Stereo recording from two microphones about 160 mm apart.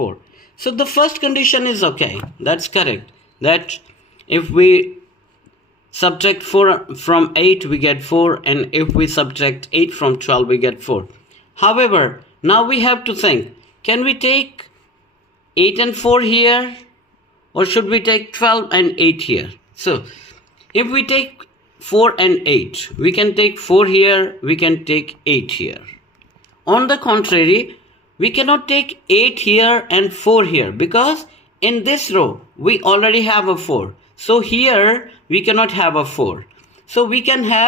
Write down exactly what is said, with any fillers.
four. So the first condition is okay. That's correct. That if we subtract four from eight, we get four, and if we subtract eight from twelve, we get four. However, now we have to think, can we take eight and four here, or should we take twelve and eight here? So if we take four and eight, we can take four here, we can take eight here. On the contrary, we cannot take eight here and four here, because in this row we already have a four. So here we cannot have a four. So we can have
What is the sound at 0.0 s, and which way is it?
Speech, 60° left (ahead or behind).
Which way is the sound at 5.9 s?
40° left (ahead or behind).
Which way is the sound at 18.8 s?
35° left (ahead or behind).